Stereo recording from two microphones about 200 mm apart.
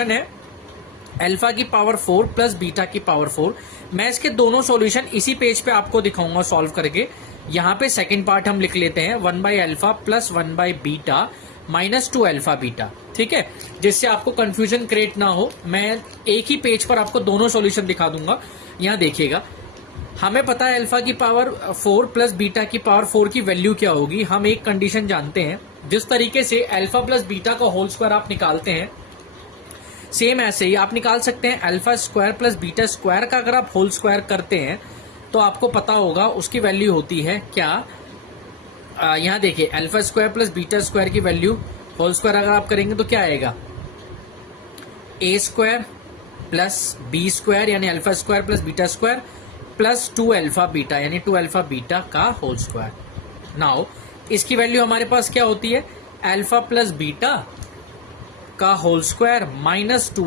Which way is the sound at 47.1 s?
60° left (ahead or behind).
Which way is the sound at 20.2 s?
60° left (ahead or behind).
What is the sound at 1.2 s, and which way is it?
Speech, 60° left (ahead or behind).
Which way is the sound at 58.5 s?
60° left (ahead or behind).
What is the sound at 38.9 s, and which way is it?
A woman's voice, 60° left (ahead or behind).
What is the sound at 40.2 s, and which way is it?
Speech, 60° left (ahead or behind).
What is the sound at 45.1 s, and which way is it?
Speech, 60° left (ahead or behind).